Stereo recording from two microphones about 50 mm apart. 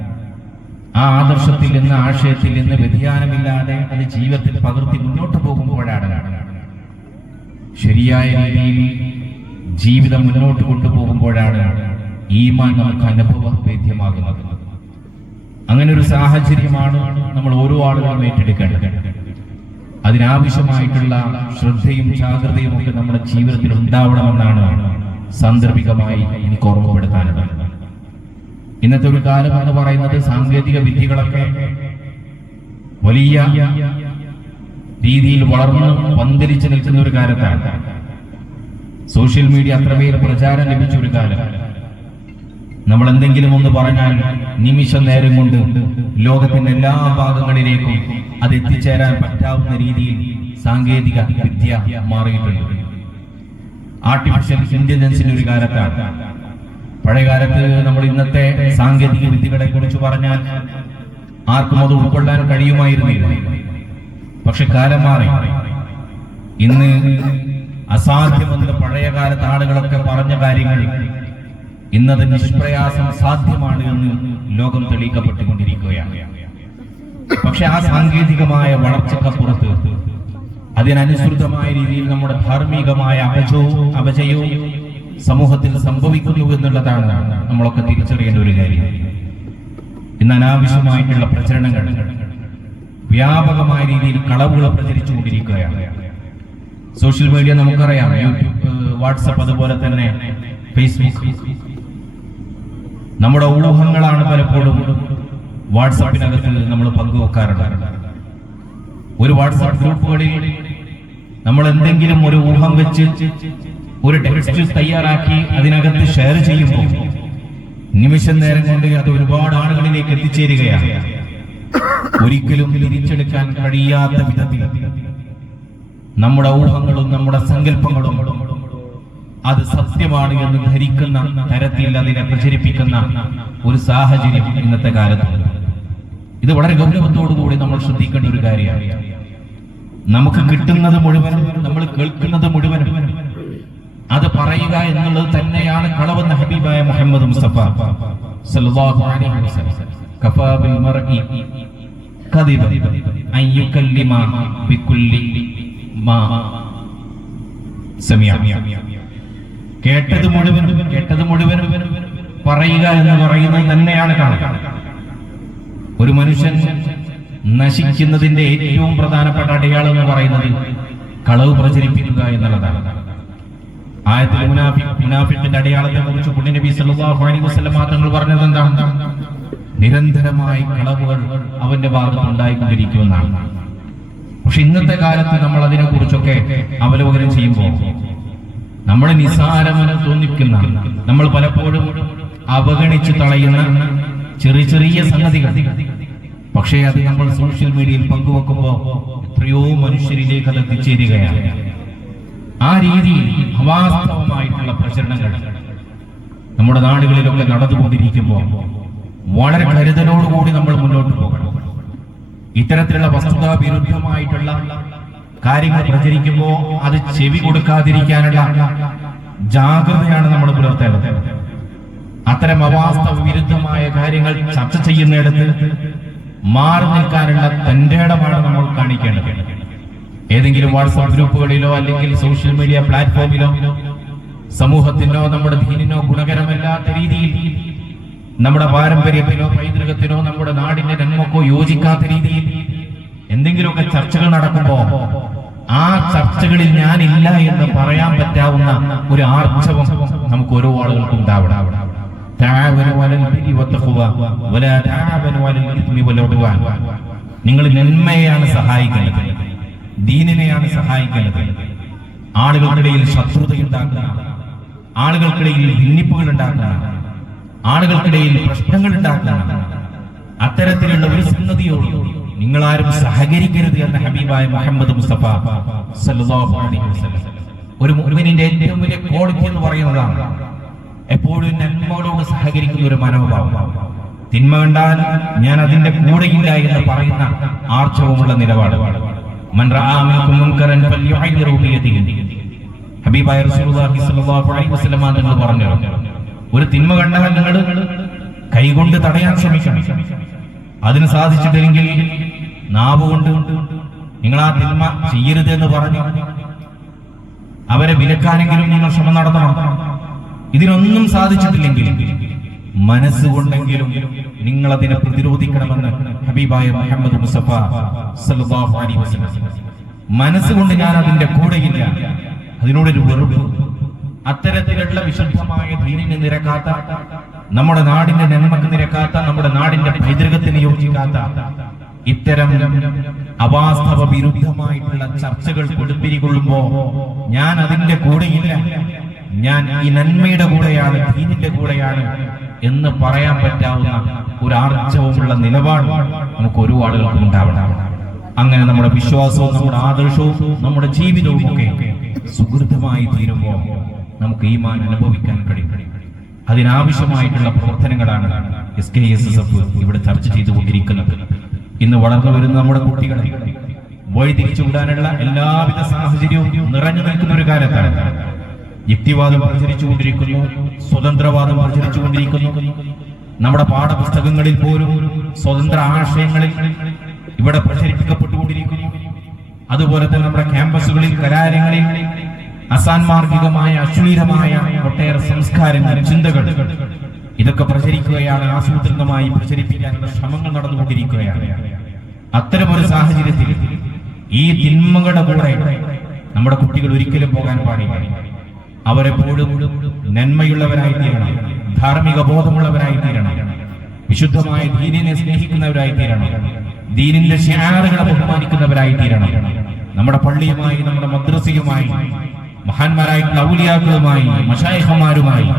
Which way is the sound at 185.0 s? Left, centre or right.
Centre.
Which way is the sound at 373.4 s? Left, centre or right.
Centre.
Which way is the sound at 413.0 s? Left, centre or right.
Centre.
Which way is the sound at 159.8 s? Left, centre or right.
Centre.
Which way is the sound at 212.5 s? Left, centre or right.
Right.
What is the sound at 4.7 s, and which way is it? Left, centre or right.
A man's voice, right.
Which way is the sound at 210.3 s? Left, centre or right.
Centre.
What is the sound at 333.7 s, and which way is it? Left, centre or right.
A man's voice, centre.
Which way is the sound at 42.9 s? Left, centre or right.
Centre.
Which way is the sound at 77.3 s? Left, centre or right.
Right.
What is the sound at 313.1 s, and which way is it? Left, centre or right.
A man's voice, centre.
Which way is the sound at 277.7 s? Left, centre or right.
Right.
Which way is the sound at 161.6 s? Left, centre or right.
Right.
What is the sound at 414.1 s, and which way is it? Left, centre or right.
A man's voice, centre.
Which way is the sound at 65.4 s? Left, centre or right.
Right.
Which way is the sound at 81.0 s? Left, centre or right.
Right.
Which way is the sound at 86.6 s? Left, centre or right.
Right.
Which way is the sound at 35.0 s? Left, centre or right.
Centre.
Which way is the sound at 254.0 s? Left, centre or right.
Centre.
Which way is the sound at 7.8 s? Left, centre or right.
Centre.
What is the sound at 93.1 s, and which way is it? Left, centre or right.
A man's voice, right.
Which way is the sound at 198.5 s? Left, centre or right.
Centre.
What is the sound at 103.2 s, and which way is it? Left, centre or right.
A man's voice, right.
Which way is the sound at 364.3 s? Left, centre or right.
Centre.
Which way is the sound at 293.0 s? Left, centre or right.
Centre.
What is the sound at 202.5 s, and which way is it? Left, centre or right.
A man's voice, centre.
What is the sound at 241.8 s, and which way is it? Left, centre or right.
A man's voice, right.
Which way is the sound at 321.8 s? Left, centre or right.
Centre.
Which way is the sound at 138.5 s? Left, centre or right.
Centre.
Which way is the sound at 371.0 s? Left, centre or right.
Centre.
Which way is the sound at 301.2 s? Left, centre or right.
Centre.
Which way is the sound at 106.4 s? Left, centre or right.
Right.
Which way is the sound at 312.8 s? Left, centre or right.
Right.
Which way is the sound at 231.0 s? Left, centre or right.
Centre.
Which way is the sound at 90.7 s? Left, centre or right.
Centre.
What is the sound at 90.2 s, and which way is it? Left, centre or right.
A man's voice, right.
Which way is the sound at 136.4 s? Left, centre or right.
Centre.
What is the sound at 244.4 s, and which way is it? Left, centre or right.
A man's voice, right.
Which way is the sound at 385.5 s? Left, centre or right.
Centre.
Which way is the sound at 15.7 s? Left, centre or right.
Centre.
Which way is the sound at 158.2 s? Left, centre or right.
Centre.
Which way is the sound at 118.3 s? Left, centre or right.
Right.